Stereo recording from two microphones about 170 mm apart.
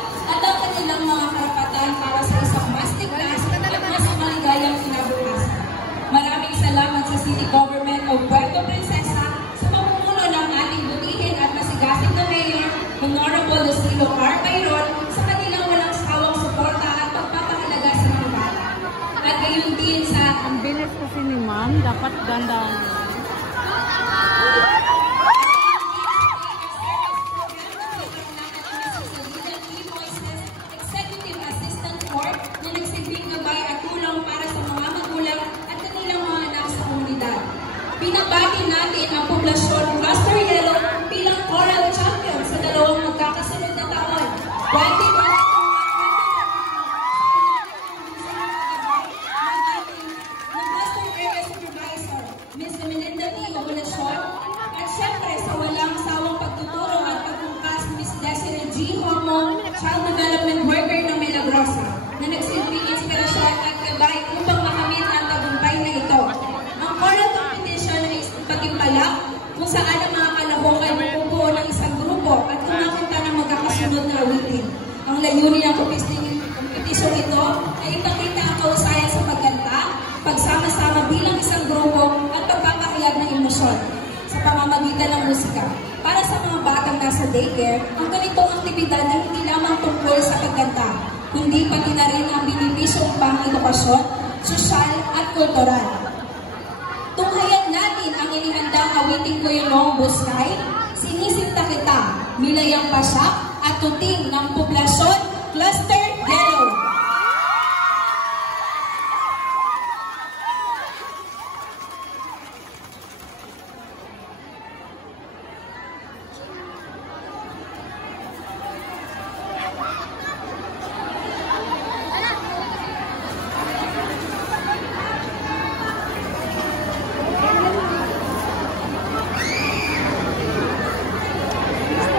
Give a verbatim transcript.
at ang kanilang mga karapatan para sa isang mas tignas at mas maligayang kinabukasan. Maraming salamat sa City Government of Puerto Princesa sa pamumuno ng ating butihin at masigasig na Mayor, Honorable Lucilo R. Mayron, sa kanilang walang sawang suporta at pagpapahalaga sa mga bata. At gayon din sa... Ang bilis kasi ni Ma'am, dapat ganda. Pinabati natin ang poblasyon Master Yellow bilang Coral Champion sa dalawang magkakasunod na taon. twenty ng Master Area Supervisor, Miz Melinda T. Obulacion, at syempre sa walang sawang pagtuturo at pagbukas, Miz Desiree G. Homo, Child Development Worker ng Milagrosa, na nagsilbing inspirasyon at gabay upang makamit ang tagumpay na ito. Ang Coral Competition ay pag-impalak kung saan ang mga kalahok ay mapupuo ng isang grupo at kumakanta ng magkakasunod na awitin. Ang layunin ng kompetisyon ito ay ipakita ang kausayan sa pagkanta, pagsama-sama bilang isang grupo at pagpapahayag ng emosyon sa pamamagitan ng musika. Para sa mga batang nasa daycare, ang ganitong aktibidad ay hindi lamang tungkol sa pagkanta, kundi pati na rin ang binibisyong pang-edukasyon, sosyal at kultural. Tunghayan natin ang inihandang awiting Kuyulong Buskay, Sinisinta Kita, Milayang Pasyak, at tuting ng Poblasyon Cluster Yellow.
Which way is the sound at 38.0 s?
65° left (ahead or behind).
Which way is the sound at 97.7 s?
65° left (ahead or behind).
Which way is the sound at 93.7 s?
65° left (ahead or behind).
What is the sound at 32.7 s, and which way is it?
Music, 70° left (ahead or behind).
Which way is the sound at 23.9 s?
15° right (ahead or behind).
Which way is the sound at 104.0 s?
60° left (ahead or behind).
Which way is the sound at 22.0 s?
35° left (ahead or behind).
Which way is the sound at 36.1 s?
65° left (ahead or behind).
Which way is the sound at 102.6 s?
65° left (ahead or behind).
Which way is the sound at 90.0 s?
65° left (ahead or behind).